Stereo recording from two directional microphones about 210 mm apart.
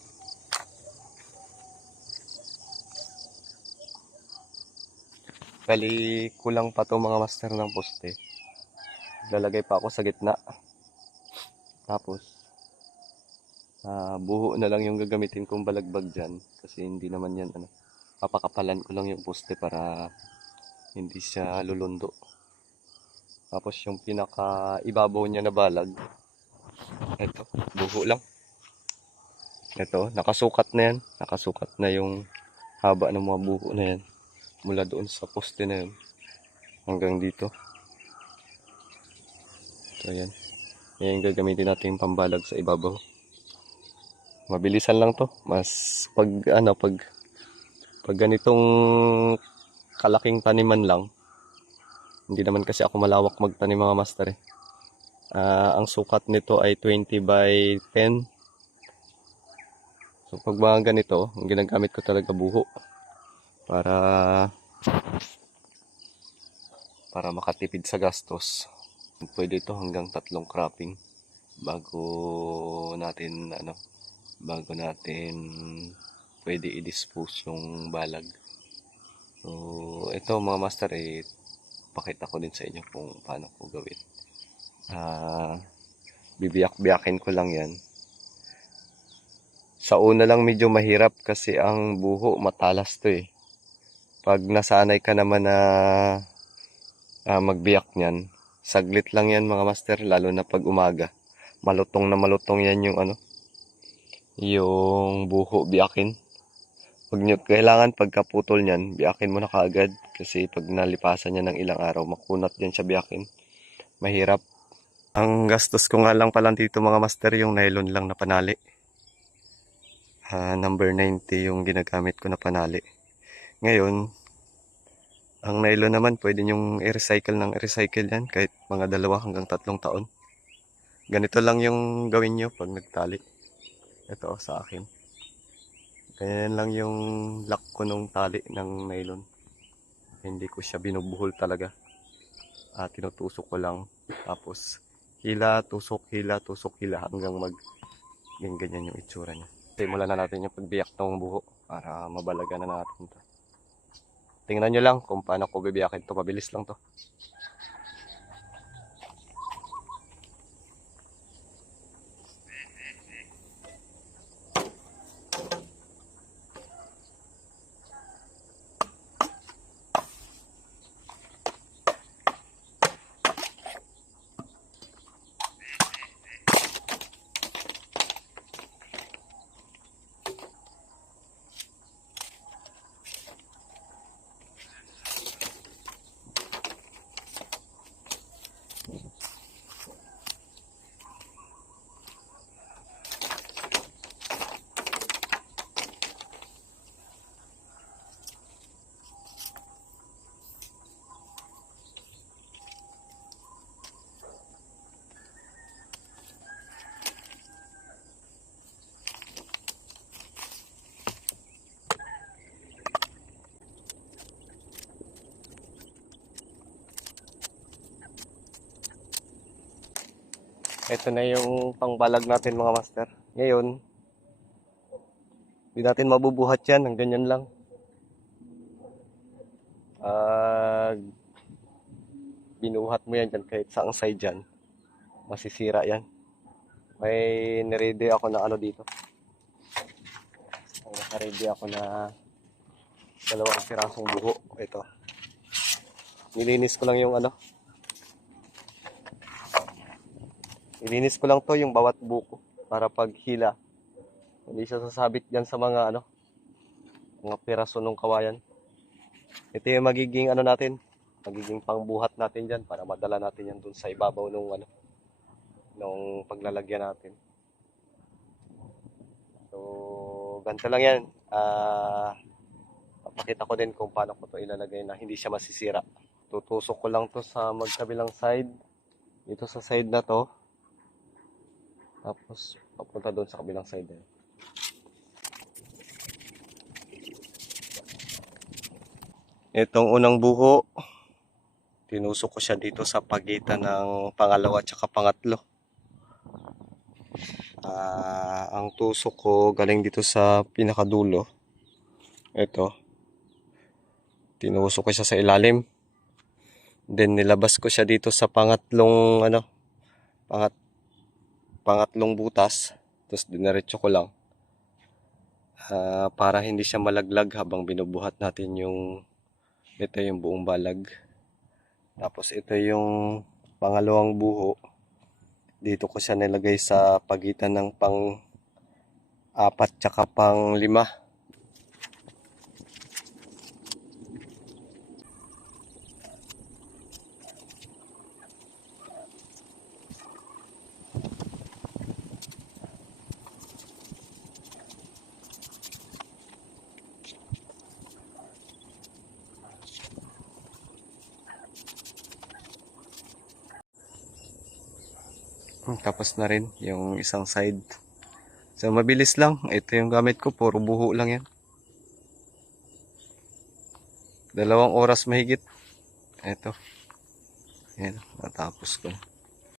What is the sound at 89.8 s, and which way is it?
Speech, 5° right (ahead or behind).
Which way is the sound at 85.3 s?
30° right (ahead or behind).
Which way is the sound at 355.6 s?
10° right (ahead or behind).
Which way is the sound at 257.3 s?
15° left (ahead or behind).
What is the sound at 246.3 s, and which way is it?
Speech, 25° left (ahead or behind).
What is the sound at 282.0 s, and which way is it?
Speech, 15° left (ahead or behind).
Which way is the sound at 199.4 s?
15° right (ahead or behind).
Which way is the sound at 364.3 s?
5° right (ahead or behind).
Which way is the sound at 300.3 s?
Centre (ahead or behind).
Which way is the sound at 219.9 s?
10° left (ahead or behind).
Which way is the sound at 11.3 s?
15° right (ahead or behind).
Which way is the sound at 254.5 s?
10° left (ahead or behind).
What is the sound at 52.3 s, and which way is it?
Speech, 25° right (ahead or behind).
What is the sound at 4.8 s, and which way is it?
Cricket, 25° left (ahead or behind).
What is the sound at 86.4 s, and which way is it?
Speech, 20° right (ahead or behind).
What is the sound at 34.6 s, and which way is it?
Speech, 20° right (ahead or behind).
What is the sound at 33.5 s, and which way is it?
Speech, 35° right (ahead or behind).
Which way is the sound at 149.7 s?
Centre (ahead or behind).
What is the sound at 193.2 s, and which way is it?
Typing, 20° left (ahead or behind).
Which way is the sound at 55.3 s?
30° right (ahead or behind).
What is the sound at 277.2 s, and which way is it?
Speech, 10° left (ahead or behind).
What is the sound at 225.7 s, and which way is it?
A man's voice, 15° left (ahead or behind).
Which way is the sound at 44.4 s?
5° right (ahead or behind).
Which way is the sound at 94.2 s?
10° right (ahead or behind).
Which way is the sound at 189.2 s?
10° right (ahead or behind).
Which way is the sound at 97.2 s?
5° right (ahead or behind).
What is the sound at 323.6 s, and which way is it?
Speech, 15° left (ahead or behind).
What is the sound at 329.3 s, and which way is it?
Speech, 15° left (ahead or behind).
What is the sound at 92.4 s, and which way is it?
Cricket, 5° right (ahead or behind).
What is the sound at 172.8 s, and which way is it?
Chop, 10° right (ahead or behind).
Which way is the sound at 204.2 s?
55° right (ahead or behind).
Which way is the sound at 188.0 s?
30° left (ahead or behind).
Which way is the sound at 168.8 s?
15° right (ahead or behind).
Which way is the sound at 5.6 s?
10° right (ahead or behind).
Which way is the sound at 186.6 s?
20° left (ahead or behind).